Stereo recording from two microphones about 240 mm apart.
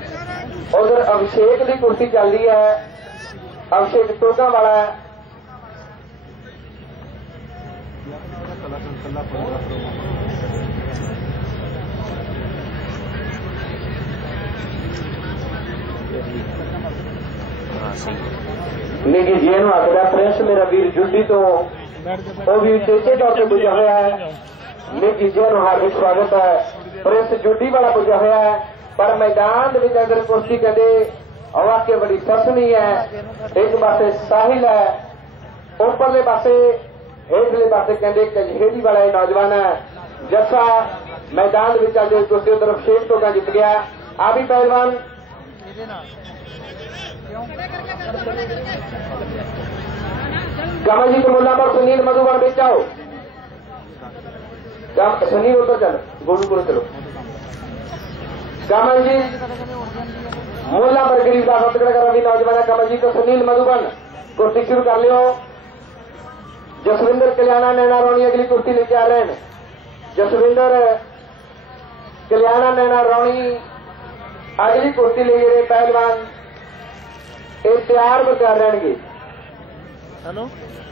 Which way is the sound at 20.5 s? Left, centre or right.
Centre.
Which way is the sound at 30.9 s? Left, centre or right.
Centre.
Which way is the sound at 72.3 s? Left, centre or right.
Left.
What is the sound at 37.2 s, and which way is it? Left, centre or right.
A man's voice, centre.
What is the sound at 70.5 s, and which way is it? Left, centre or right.
A man's voice, centre.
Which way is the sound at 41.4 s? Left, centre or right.
Centre.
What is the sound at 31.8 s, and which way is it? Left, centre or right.
Speech, centre.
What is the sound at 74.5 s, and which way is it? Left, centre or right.
A man's voice, centre.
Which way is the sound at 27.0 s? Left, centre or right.
Centre.